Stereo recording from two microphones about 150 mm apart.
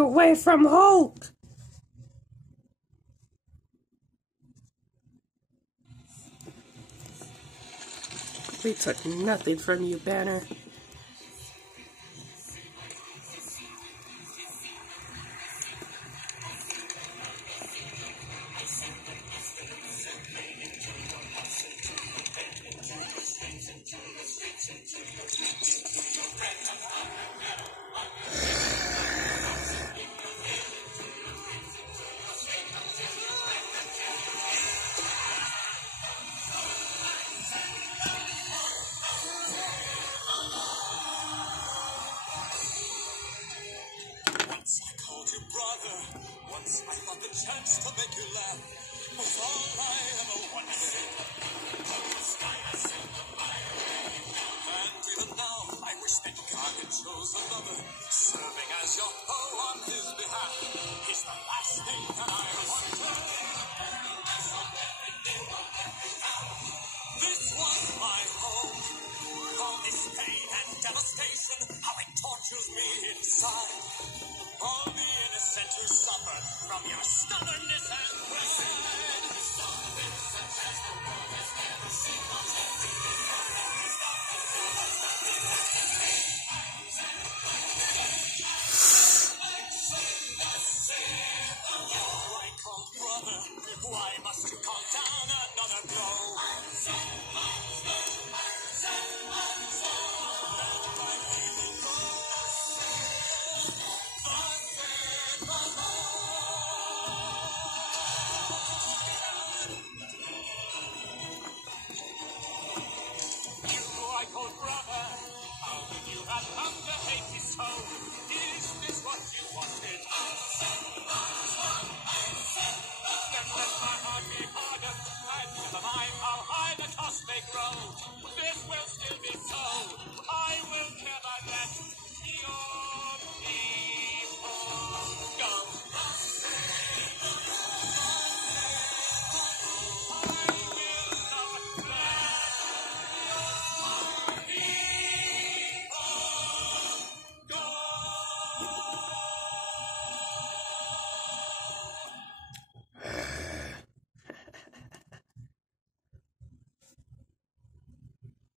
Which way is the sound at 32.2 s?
15° left (ahead or behind).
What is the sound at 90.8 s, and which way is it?
Music, 15° left (ahead or behind).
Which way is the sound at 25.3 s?
15° left (ahead or behind).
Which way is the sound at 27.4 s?
15° left (ahead or behind).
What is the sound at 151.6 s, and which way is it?
Music, 20° left (ahead or behind).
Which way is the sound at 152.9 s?
Centre (ahead or behind).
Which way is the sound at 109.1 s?
20° left (ahead or behind).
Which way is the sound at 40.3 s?
30° right (ahead or behind).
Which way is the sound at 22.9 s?
15° left (ahead or behind).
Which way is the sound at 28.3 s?
20° right (ahead or behind).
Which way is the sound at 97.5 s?
10° left (ahead or behind).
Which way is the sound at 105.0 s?
20° left (ahead or behind).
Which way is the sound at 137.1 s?
15° left (ahead or behind).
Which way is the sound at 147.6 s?
15° left (ahead or behind).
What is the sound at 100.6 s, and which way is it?
Music, 15° left (ahead or behind).